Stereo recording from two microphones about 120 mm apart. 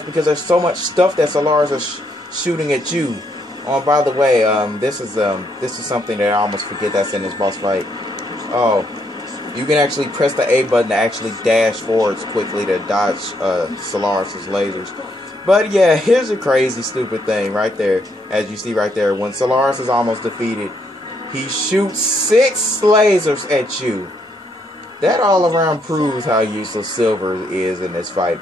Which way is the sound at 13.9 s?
15° right (ahead or behind).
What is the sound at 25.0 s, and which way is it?
Speech, 30° right (ahead or behind).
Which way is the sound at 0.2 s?
30° right (ahead or behind).